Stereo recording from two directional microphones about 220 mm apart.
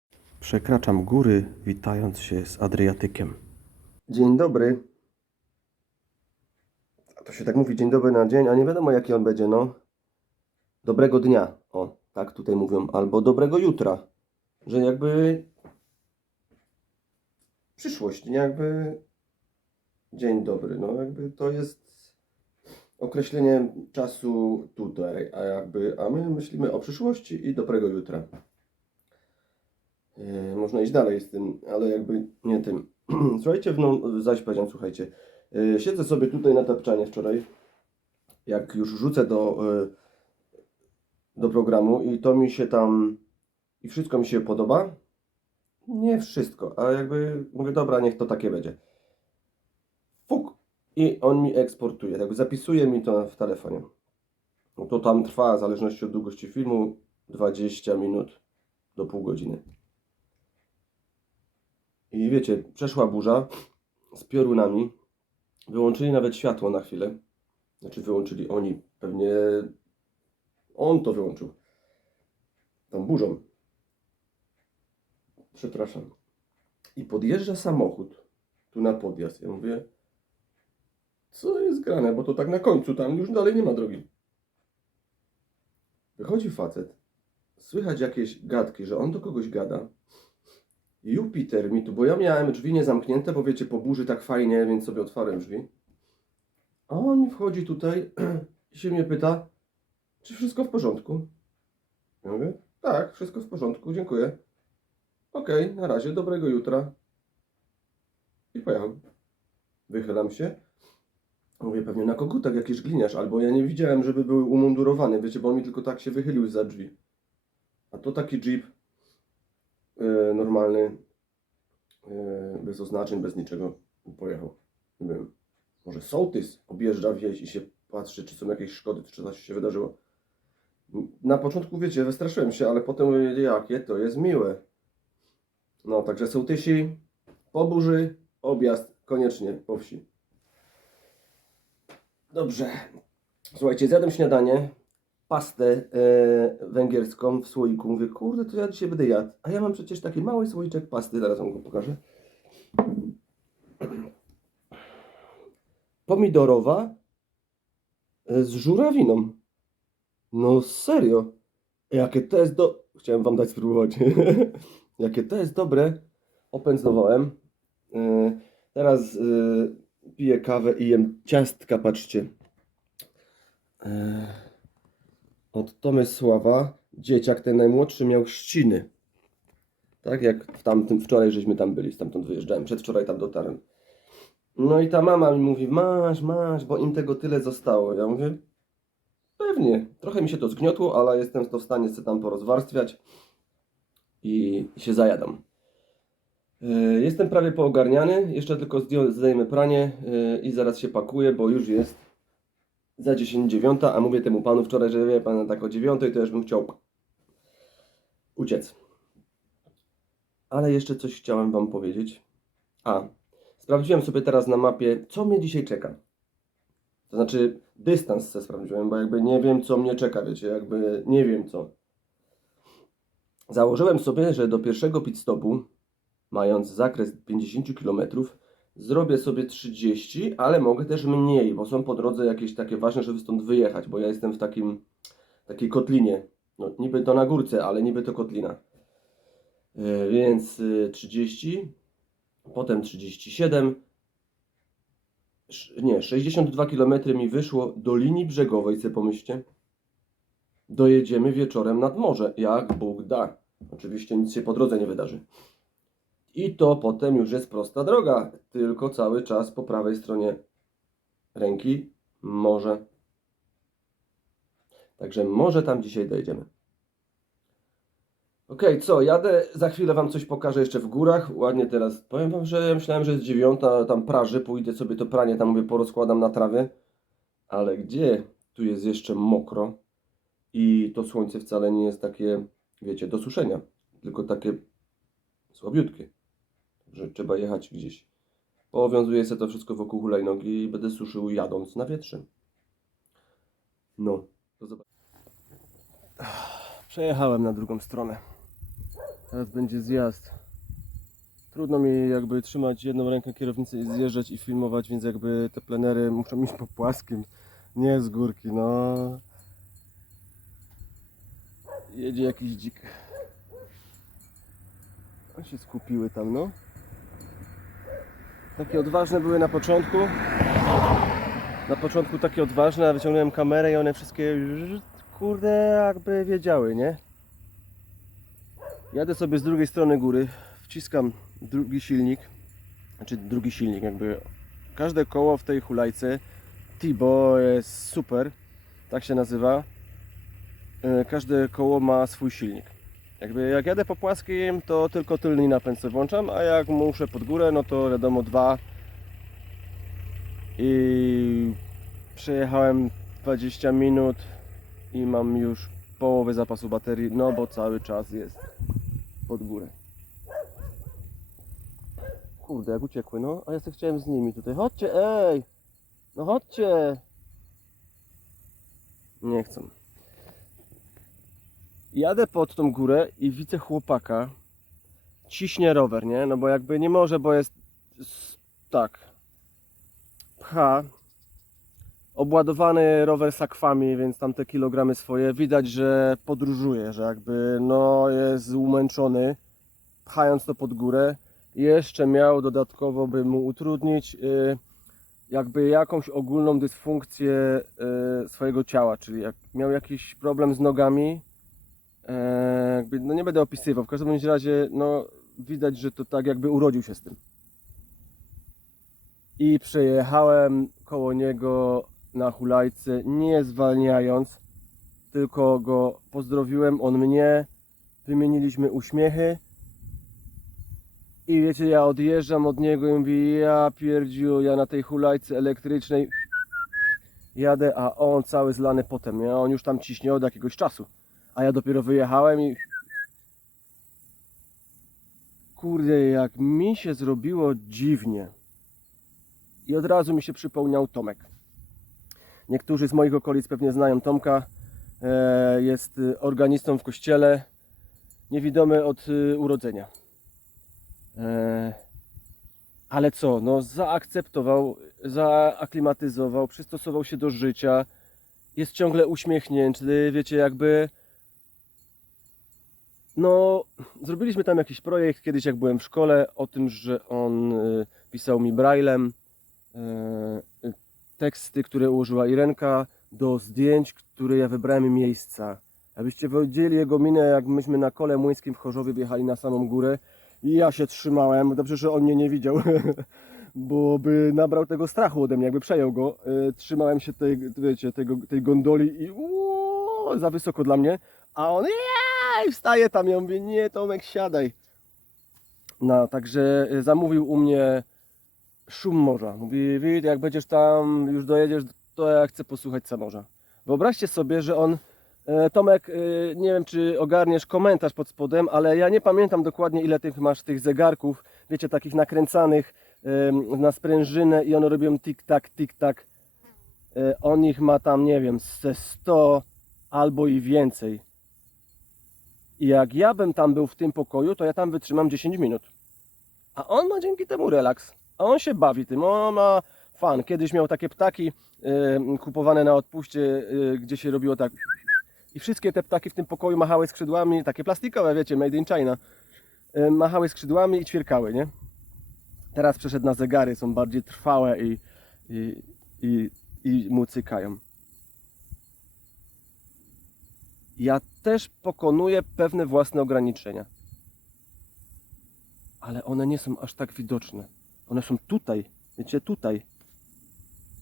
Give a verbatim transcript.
Przekraczam góry, witając się z Adriatykiem. Dzień dobry. A to się tak mówi, dzień dobry na dzień, a nie wiadomo jaki on będzie, no. Dobrego dnia. O, tak tutaj mówią. Albo dobrego jutra. Że jakby przyszłość, nie jakby dzień dobry. No jakby to jest określenie czasu tutaj, a jakby, a my myślimy o przyszłości i dobrego jutra. Yy, można iść dalej z tym, ale jakby nie tym. Słuchajcie, no, zaś powiedziałem, słuchajcie, yy, siedzę sobie tutaj na tapczanie wczoraj, jak już rzucę do, yy, do programu i to mi się tam, i wszystko mi się podoba. Nie wszystko, ale jakby mówię, dobra, niech to takie będzie. Fuk! I on mi eksportuje, jakby zapisuje mi to w telefonie. No to tam trwa, w zależności od długości filmu, dwadzieścia minut do pół godziny. I wiecie, przeszła burza z piorunami, wyłączyli nawet światło na chwilę. Znaczy wyłączyli oni, pewnie on to wyłączył. Tą burzą. Przepraszam. I podjeżdża samochód tu na podjazd. Ja mówię, co jest grane, bo to tak na końcu, tam już dalej nie ma drogi. Wychodzi facet, słychać jakieś gadki, że on do kogoś gada. Jupiter mi tu, bo ja miałem drzwi niezamknięte, bo wiecie, po burzy tak fajnie, więc sobie otwarłem drzwi. A on mi wchodzi tutaj i się mnie pyta, czy wszystko w porządku? Ja mówię, tak, wszystko w porządku, dziękuję. Okej, okay, na razie, dobrego jutra. I pojechał. Wychylam się. Mówię, pewnie na kogutek jakiś gliniarz, albo ja nie widziałem, żeby był umundurowany, wiecie, bo on mi tylko tak się wychylił za drzwi. A to taki jeep yy, normalny, yy, bez oznaczeń, bez niczego pojechał. Nie wiem, może sołtys objeżdża wieś i się patrzy, czy są jakieś szkody, czy coś się wydarzyło. Na początku, wiecie, wystraszyłem się, ale potem mówię, jakie to jest miłe. No, także sołtysi, po burzy, objazd koniecznie po wsi. Dobrze. Słuchajcie, zjadłem śniadanie, pastę e, węgierską w słoiku. Mówię, kurde, to ja dzisiaj będę jadł. A ja mam przecież taki mały słoiczek pasty, zaraz wam go pokażę. Pomidorowa z żurawiną. No serio. Jakie to jest do... Chciałem wam dać spróbować. Jakie to jest dobre. Opędzlowałem. Yy, teraz yy, piję kawę i jem ciastka, patrzcie. Yy, od Tomysława. Dzieciak ten najmłodszy miał chrzciny. Tak jak w tamtym, wczoraj żeśmy tam byli, stamtąd wyjeżdżałem. Przedwczoraj tam dotarłem. No i ta mama mi mówi, masz, masz, bo im tego tyle zostało. Ja mówię, pewnie. Trochę mi się to zgniotło, ale jestem to w stanie sobie tam porozwarstwiać i się zajadam. Yy, jestem prawie poogarniany, jeszcze tylko zdejmę pranie yy, i zaraz się pakuję, bo już jest za dziesięć dziewiąta, a mówię temu panu wczoraj, że wie pan, tak o dziewiątej to już bym chciał uciec. Ale jeszcze coś chciałem wam powiedzieć. A, sprawdziłem sobie teraz na mapie, co mnie dzisiaj czeka. To znaczy dystans se sprawdziłem, bo jakby nie wiem, co mnie czeka, wiecie, jakby nie wiem co. Założyłem sobie, że do pierwszego pit stopu, mając zakres pięćdziesiąt kilometrów, zrobię sobie trzydzieści, ale mogę też mniej, bo są po drodze jakieś takie ważne, żeby stąd wyjechać, bo ja jestem w takim, takiej kotlinie. No niby to na górce, ale niby to kotlina. Yy, więc yy, trzydzieści, potem trzydzieści siedem, nie, sześćdziesiąt dwa kilometry mi wyszło do linii brzegowej, sobie pomyślcie. Dojedziemy wieczorem nad morze, jak Bóg da. Oczywiście nic się po drodze nie wydarzy. I to potem już jest prosta droga, tylko cały czas po prawej stronie ręki morze. Także może tam dzisiaj dojedziemy. Ok, co, jadę, za chwilę wam coś pokażę jeszcze w górach, ładnie teraz, powiem wam, że ja myślałem, że jest dziewiąta, tam praży, pójdę sobie to pranie, tam mówię, porozkładam na trawy, ale gdzie? Tu jest jeszcze mokro i to słońce wcale nie jest takie, wiecie, do suszenia, tylko takie słabiutkie. Także trzeba jechać gdzieś. Powiązuję sobie to wszystko wokół hulajnogi i będę suszył jadąc na wietrze. No, to zobacz. Przejechałem na drugą stronę. Teraz będzie zjazd. Trudno mi jakby trzymać jedną rękę kierownicy i zjeżdżać i filmować, więc jakby te plenery muszą iść po płaskim, nie z górki, no. Jedzie jakiś dzik. One się skupiły tam, no. Takie odważne były na początku. Na początku takie odważne, a wyciągnąłem kamerę i one wszystkie, kurde, jakby wiedziały, nie? Jadę sobie z drugiej strony góry, wciskam drugi silnik, znaczy drugi silnik, jakby każde koło w tej hulajce Tibo jest super, tak się nazywa. Każde koło ma swój silnik. Jakby jak jadę po płaskim, to tylko tylny napęd sobie włączam, a jak muszę pod górę, no to wiadomo dwa. I przejechałem dwadzieścia minut i mam już połowę zapasu baterii, no bo cały czas jest pod górę. Kurde, jak uciekły, no, a ja sobie chciałem z nimi tutaj. Chodźcie, ej! No chodźcie! Nie chcą. Jadę pod tą górę i widzę chłopaka. Ciśnie rower, nie? No bo jakby nie może, bo jest tak. Pcha. Obładowany rower sakwami, więc tam te kilogramy swoje. Widać, że podróżuje, że jakby no jest umęczony, pchając to pod górę. Jeszcze miał dodatkowo, by mu utrudnić yy, jakby jakąś ogólną dysfunkcję yy, swojego ciała, czyli jak miał jakiś problem z nogami, yy, jakby, no nie będę opisywał, w każdym razie no widać, że to tak jakby urodził się z tym. I przejechałem koło niego na hulajce, nie zwalniając, tylko go pozdrowiłem, on mnie, wymieniliśmy uśmiechy. I wiecie, ja odjeżdżam od niego i mówię, ja pierdziu, ja na tej hulajce elektrycznej jadę, a on cały zlany potem, nie? On już tam ciśnie od jakiegoś czasu. A ja dopiero wyjechałem i... Kurde, jak mi się zrobiło dziwnie. I od razu mi się przypomniał Tomek. Niektórzy z moich okolic pewnie znają Tomka. Jest organistą w kościele. Niewidomy od urodzenia. Ale co, no zaakceptował, zaaklimatyzował, przystosował się do życia, jest ciągle uśmiechnięty, wiecie, jakby no zrobiliśmy tam jakiś projekt kiedyś, jak byłem w szkole, o tym, że on pisał mi braillem teksty, które ułożyła Irenka do zdjęć, które ja wybrałem miejsca. Abyście widzieli jego minę, jak myśmy na kole młyńskim w Chorzowie wjechali na samą górę. I ja się trzymałem, dobrze, że on mnie nie widział, bo by nabrał tego strachu ode mnie, jakby przejął go. Trzymałem się tej, wiecie, tego, tej gondoli i uuu, za wysoko dla mnie, a on i wstaje tam, ja mówię, nie Tomek, siadaj. No, także zamówił u mnie szum morza. Mówi, Wit, jak będziesz tam, już dojedziesz, to ja chcę posłuchać morza. Wyobraźcie sobie, że on... Tomek, nie wiem, czy ogarniesz komentarz pod spodem, ale ja nie pamiętam dokładnie, ile tych masz tych zegarków, wiecie, takich nakręcanych na sprężynę i one robią tik-tak, tik-tak. On ich ma tam, nie wiem, ze sto albo i więcej. I jak ja bym tam był w tym pokoju, to ja tam wytrzymam dziesięć minut. A on ma dzięki temu relaks. A on się bawi tym, on ma fan. Kiedyś miał takie ptaki kupowane na odpuście, gdzie się robiło tak... I wszystkie te ptaki w tym pokoju machały skrzydłami, takie plastikowe, wiecie, made in China. Machały skrzydłami i ćwierkały, nie? Teraz przeszedł na zegary, są bardziej trwałe i, i, i, i mu cykają. Ja też pokonuję pewne własne ograniczenia. Ale one nie są aż tak widoczne. One są tutaj, wiecie, tutaj.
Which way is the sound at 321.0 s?
40° left (ahead or behind).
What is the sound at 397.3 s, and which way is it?
Speech, 10° right (ahead or behind).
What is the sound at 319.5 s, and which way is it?
Speech, 60° right (ahead or behind).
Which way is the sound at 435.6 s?
Centre (ahead or behind).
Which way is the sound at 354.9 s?
5° right (ahead or behind).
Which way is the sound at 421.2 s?
10° right (ahead or behind).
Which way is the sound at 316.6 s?
55° right (ahead or behind).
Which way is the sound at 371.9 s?
15° right (ahead or behind).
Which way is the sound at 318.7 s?
10° right (ahead or behind).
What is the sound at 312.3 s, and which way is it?
Speech, 10° right (ahead or behind).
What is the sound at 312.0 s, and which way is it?
Speech, 30° right (ahead or behind).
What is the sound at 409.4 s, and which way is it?
Speech, 20° right (ahead or behind).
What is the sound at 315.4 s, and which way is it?
Speech, 5° right (ahead or behind).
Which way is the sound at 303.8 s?
20° right (ahead or behind).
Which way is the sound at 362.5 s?
5° right (ahead or behind).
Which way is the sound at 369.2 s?
10° right (ahead or behind).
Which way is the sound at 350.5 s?
Centre (ahead or behind).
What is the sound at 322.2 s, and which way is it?
Speech, centre (ahead or behind).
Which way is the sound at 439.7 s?
15° right (ahead or behind).